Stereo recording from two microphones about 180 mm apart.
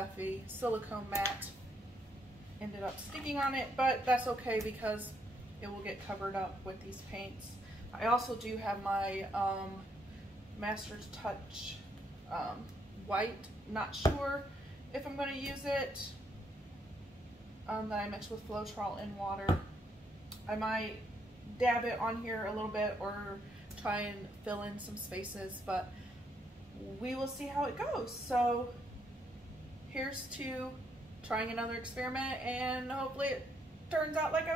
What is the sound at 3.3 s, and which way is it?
A woman's voice, 5° right (ahead or behind).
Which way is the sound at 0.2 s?
10° right (ahead or behind).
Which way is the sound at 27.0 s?
Centre (ahead or behind).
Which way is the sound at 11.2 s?
5° right (ahead or behind).